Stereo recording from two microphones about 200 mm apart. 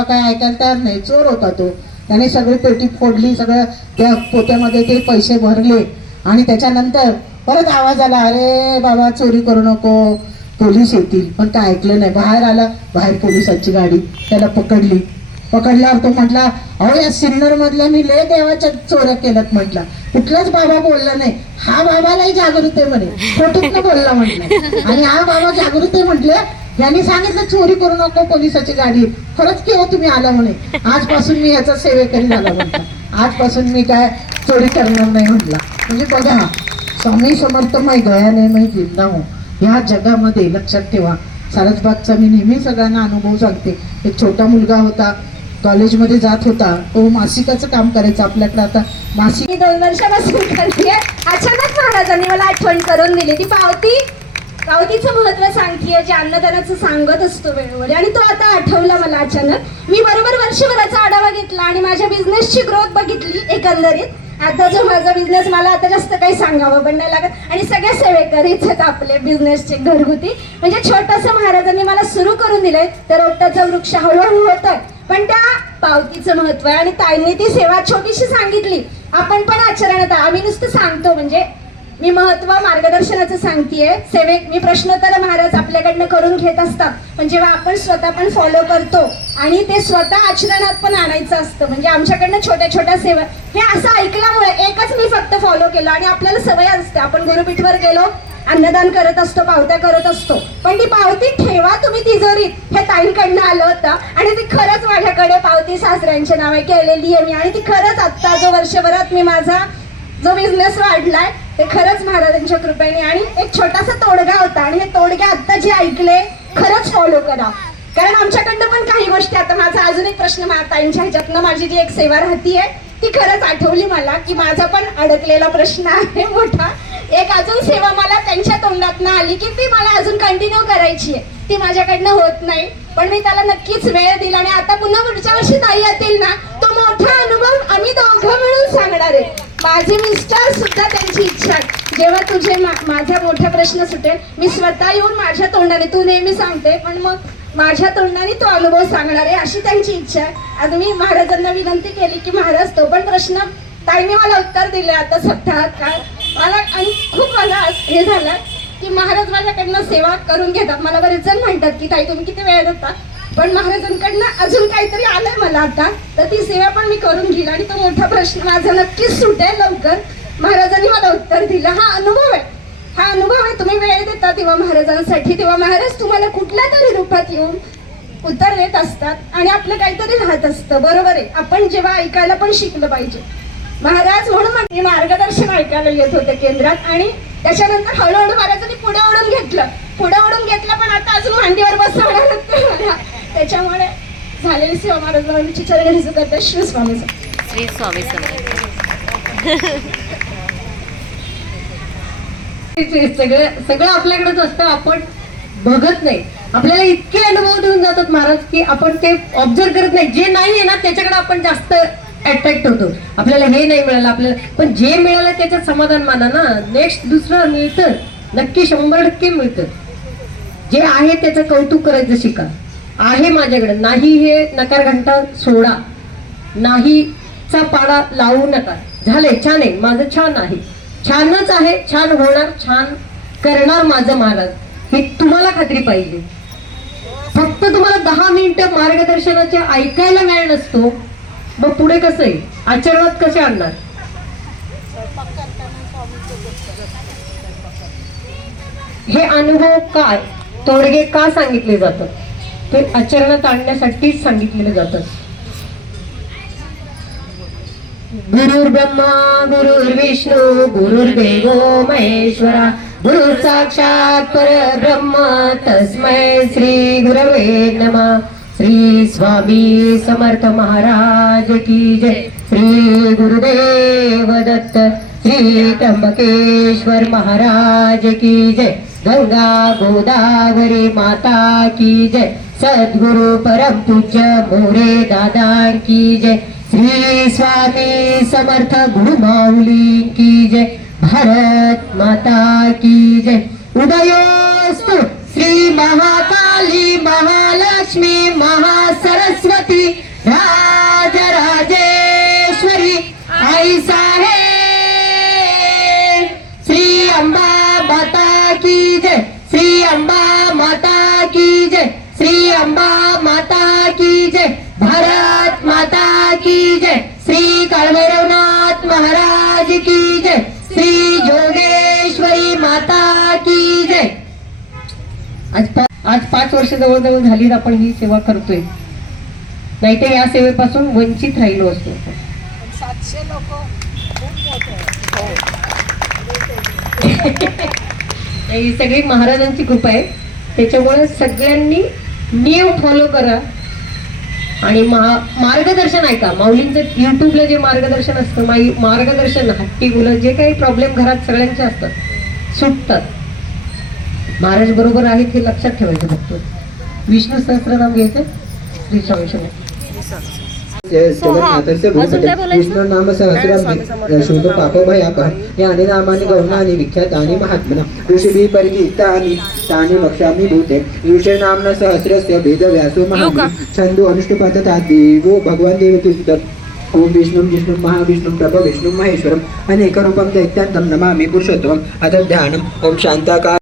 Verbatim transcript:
काय ऐकायला तयार नाही, चोर होता तो. त्याने सगळी पेटी फोडली, सगळं त्या पोत्यामध्ये ते पैसे भरले आणि त्याच्यानंतर परत आवाज आला, अरे बाबा चोरी करू नको, पोलीस येतील. पण काय ऐकलं नाही. बाहेर आला, बाहेर पोलिसांची गाडी त्याला पकडली. पकडल्यावर तो म्हटला, अहो या सिन्नर मधल्या मी लय देवाच्या चोऱ्या केल्यात म्हटला. कुठलाच बाबा बोलला नाही. हा बाबालाही जागृत आहे म्हणे, खोटून बोलला म्हटलं. आणि हा बाबा जागृत आहे म्हटलं. यांनी सांगितलं चोरी करू नको, पोलिसाची गाडी. खरंच केव्हा तुम्ही आला म्हणे, आजपासून मी याचा सेवेकरी झाला म्हटला. आजपासून मी काय चोरी करणार नाही म्हटला. म्हणजे बघा, स्वामी समर्थ मै गया नाही मै जिंदा हो. ह्या जगामध्ये लक्षात ठेवा, सारसबागचा मी नेहमी सगळ्यांना अनुभव सांगते. एक छोटा मुलगा होता, कॉलेजमध्ये जात होता. तो मासिकाचं काम करायचं आपल्याकडे. आता मासिक मी दोन वर्षापासून करते. अचानक महाराजांनी मला आठवण करून दिली. ती पावती पावतीचं महत्व सांगतेय, जे अन्नदानाचं सांगत असतो वेळोवेळी. आणि तो आता आठवला मला अचानक. मी बरोबर वर्षभराचा आढावा घेतला आणि माझ्या बिझनेसची ग्रोथ बघितली एकंदरीत. आता जो माझा बिझनेस, मला आता जास्त काही सांगावं पण नाही लागत. आणि सगळ्या सेवेकरीच आहेत आपले बिझनेसचे घरगुती. म्हणजे छोटंसं महाराजांनी मला सुरू करून दिलंय. तर रोपटाचा वृक्ष हळूहळू होत आहे, पण त्या पावतीचं महत्व आहे. आणि ताईंनी ती सेवा छोटीशी सांगितली, आपण पण आचरणात. आम्ही नुसतं सांगतो, म्हणजे मी महत्व मार्गदर्शनाचं सांगतेय. सेवेक मी प्रश्नोत्तर महाराज आपल्याकडनं करून घेत असतात, पण जेव्हा आपण स्वतः पण फॉलो करतो आणि ते स्वतः आचरणात पण आणायचं असतं. म्हणजे आमच्याकडनं छोट्या छोट्या सेवा, हे असं ऐकल्यामुळे एकच मी फक्त फॉलो केलं. आणि आपल्याला सवय असते, आपण गुरुपीठवर गेलो, अन्नदान करत असतो, पावत्या करत असतो, पण ती पावती ठेवा तुम्ही तिजोरीत. हे ताईंकडनं आलं होतं आणि ती खरंच माझ्याकडे पावती सासऱ्यांच्या नावे केलेली आहे मी. आणि ती खरंच आत्ता जो वर्षभरात मी माझा जो बिझनेस वाढलाय ते खरंच महाराजांच्या कृपेने. आणि एक छोटासा तोडगा होता, आणि हे तोडगे आता जे ऐकले खरंच फॉलो करा. कारण आमच्याकडनं पण काही गोष्टी, आता माझा अजून एक प्रश्न ताईंच्या ह्याच्यातनं माझी जी एक सेवा राहतीये ती खरंच आठवली मला, की माझा पण अडकलेला प्रश्न आहे मोठा. एक अजून सेवा मला त्यांच्या तोंडातनं आली, की ती मला अजून कंटिन्यू करायची आहे. ती माझ्याकडनं होत नाही, पण मी त्याला नक्कीच वेळ दिला. आणि आता पुन्हा पुढच्या वर्षी ताई येतील ना, तो मोठा अनुभव आम्ही दोघं मिळून सांगणार आहे. माझे मिस्टर सुद्धा त्यांची इच्छा आहे, जेव्हा तुझे मा माझा मोठा प्रश्न सुटेल, मी स्वतः येऊन माझ्या तोंडाने, तू नेहमी सांगते पण मग माझ्या तोंडाने तो अनुभव सांगणार आहे, अशी त्यांची इच्छा आहे. आज मी महाराजांना विनंती केली की महाराज तो पण प्रश्न ताईने मला उत्तर दिले आता सप्ताहात काय मला. आणि खूप मला हे झालं की महाराज माझ्याकडनं सेवा करून घेतात. मला बरेच जण म्हणतात की ताई तुम्ही किती वेळ देता, पण महाराजांकडनं अजून काहीतरी आलंय मला आता, तर ती सेवा पण मी करून घेईल. आणि तो मोठा प्रश्न माझा नक्कीच सुटेल लवकर. महाराजांनी मला उत्तर दिलं. हा अनुभव आहे, हा अनुभव आहे. तुम्ही वेळ देता तेव्हा महाराजांसाठी, तेव्हा महाराज तुम्हाला कुठल्या तरी रूपात येऊन उत्तर देत असतात आणि आपलं काहीतरी राहत असतं. बरोबर आहे, आपण जेव्हा ऐकायला पण शिकलं पाहिजे महाराज. म्हणून मी मार्गदर्शन ऐकायला येत होते केंद्रात. आणि त्याच्यानंतर हळूहळू महाराजांनी पुढे ओढून घेतलं पुढे ओढून घेतलं पण आता अजून मांडीवर बसवणार मला. त्याच्यामुळे झालेली सेवा महाराजांची चरणी रिझू करते. श्री स्वामी श्री स्वामी समर्थ. सगळं सगळं आपल्याकडेच असतं, आपण बघत नाही. आपल्याला इतके अनुभव देऊन जातात महाराज की आपण ते ऑब्झर्व करत नाही. जे नाही आहे ना त्याच्याकडे आपण जास्त अट्रॅक्ट होतो. आपल्याला हे नाही मिळालं आपल्याला, पण जे मिळालं त्याच्यात समाधान माना ना. नेक्स्ट दुसरं मिळतं, नक्की शंभर टक्के मिळतं. जे आहे त्याचं कौतुक करायचं शिका. आहे माझ्याकडे, नाही हे नकार घंटा सोडा, नाहीचा पाडा लावू नका. झालंय, छान आहे, माझं छान आहे, छानच आहे, छान होणार, छान करणार माझं महाराज, हे तुम्हाला खात्री पाहिजे. फक्त तुम्हाला दहा मिनिटं मार्गदर्शनाचे ऐकायला वेळ नसतो, मग पुढे कसं आहे, आचरणात कसे आणणार? हे अनुभव काय, तोडगे का सांगितले जातात, ते आचरणात आणण्यासाठीच सांगितलेले जातात. गुरुर् ब्रह्मा गुरुर्विष्णू गुरुर्देवो महेश्वरा गुरु साक्षात परब्रह्म तस्मै श्री गुरवे नमः. श्री स्वामी समर्थ महाराज की जय. श्री गुरुदेव दत्त. श्री त्र्यंबकेश्वर महाराज की जय. गंगा गोदावरी माता की जय. सद्गुरु परम पूज्य मोरे दादा की जय. श्री स्वामी समर्थ गुरु माऊली की जय. भारत माता की जय. उदयोस्तु श्री महाकाली महालक्ष्मी महासरस्वती राजराजेश्वरी आई साहेब श्री अंबा माता की जय. श्री अंबा माता की जय. श्री अंबा माता की जय. भारत माता की जय. श्री काळभैरवनाथ महाराज की जय. श्री जोगेश्वरी माता की जय. आज आज पाच वर्ष जवळजवळ झाली आपण ही सेवा करतोय, नाही तर या सेवेपासून वंचित राहिलो असतो. सातशे लोक ही सगळी महाराजांची कृपा आहे. त्याच्यामुळे सगळ्यांनी नियम फॉलो करा आणि मार्गदर्शन ऐका. माऊलींचं युट्यूबला जे मार्गदर्शन असतं, माई मार्गदर्शन हट्टी मुलं जे काही प्रॉब्लेम घरात सगळ्यांचे असतात सुटतात. महाराज बरोबर आहेत हे लक्षात ठेवायचं. फक्त विष्णू सहस्त्रनाम घ्यायचं. श्री स्वामी विष्णू नाम सहस्रम शुभ पापभयापः यानि नामानि गौणानि विख्यातानि महात्मना ऋषिभिः परिचितानि तानि वक्ष्यामि भूते. ऋषे नाम्ना सहस्रस्य वेदव्यासो महामुनिः छन्दो अनुष्टुप्तथा देवो भगवान् देवतीर्थः. ओम विष्णु विष्णु महाविष्णु प्रभ विष्णु महेश्वरम अनेक रूपम दैत्यांतम नमामि पुरुषोत्तमम्. अथ ध्यानम्. ओम शांताकार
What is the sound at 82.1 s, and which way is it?
A woman's voice, 65° left (ahead or behind).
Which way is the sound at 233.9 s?
75° left (ahead or behind).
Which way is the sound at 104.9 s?
60° left (ahead or behind).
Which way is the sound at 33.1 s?
60° left (ahead or behind).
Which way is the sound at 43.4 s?
55° left (ahead or behind).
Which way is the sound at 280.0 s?
60° left (ahead or behind).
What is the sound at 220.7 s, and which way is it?
Speech, 65° left (ahead or behind).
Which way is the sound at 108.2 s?
70° left (ahead or behind).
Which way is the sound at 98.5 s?
70° left (ahead or behind).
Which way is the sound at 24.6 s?
45° left (ahead or behind).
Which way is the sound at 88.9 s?
70° left (ahead or behind).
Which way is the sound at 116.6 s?
70° left (ahead or behind).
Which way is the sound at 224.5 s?
80° left.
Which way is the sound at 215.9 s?
70° left (ahead or behind).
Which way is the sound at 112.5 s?
70° left (ahead or behind).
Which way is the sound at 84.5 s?
70° left (ahead or behind).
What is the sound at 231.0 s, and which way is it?
A woman's voice, 70° left (ahead or behind).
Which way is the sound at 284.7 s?
70° left (ahead or behind).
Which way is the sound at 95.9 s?
70° left (ahead or behind).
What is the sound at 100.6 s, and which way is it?
A child's voice, 75° left (ahead or behind).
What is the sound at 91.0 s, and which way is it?
A woman's voice, 65° left (ahead or behind).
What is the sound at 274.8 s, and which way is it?
Music, 50° left (ahead or behind).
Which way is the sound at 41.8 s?
50° left (ahead or behind).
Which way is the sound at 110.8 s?
75° left (ahead or behind).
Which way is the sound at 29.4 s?
60° left (ahead or behind).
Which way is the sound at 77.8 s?
75° left (ahead or behind).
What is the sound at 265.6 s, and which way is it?
Female singing, 80° left.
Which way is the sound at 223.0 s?
70° left (ahead or behind).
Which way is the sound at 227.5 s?
70° left (ahead or behind).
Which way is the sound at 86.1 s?
65° left (ahead or behind).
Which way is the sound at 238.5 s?
70° left (ahead or behind).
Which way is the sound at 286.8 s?
70° left (ahead or behind).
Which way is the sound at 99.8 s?
40° left (ahead or behind).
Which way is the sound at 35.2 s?
55° left (ahead or behind).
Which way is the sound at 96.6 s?
70° left (ahead or behind).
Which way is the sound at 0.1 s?
55° left (ahead or behind).